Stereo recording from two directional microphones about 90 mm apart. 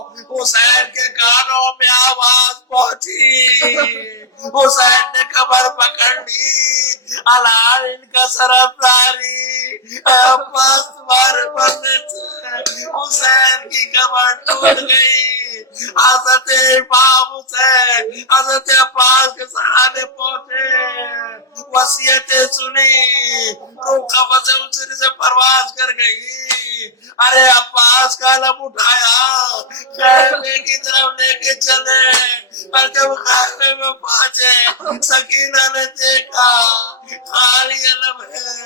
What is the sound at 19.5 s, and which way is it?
Cat, 35° left (ahead or behind).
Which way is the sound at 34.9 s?
40° left (ahead or behind).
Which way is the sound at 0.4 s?
40° left (ahead or behind).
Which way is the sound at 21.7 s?
30° left (ahead or behind).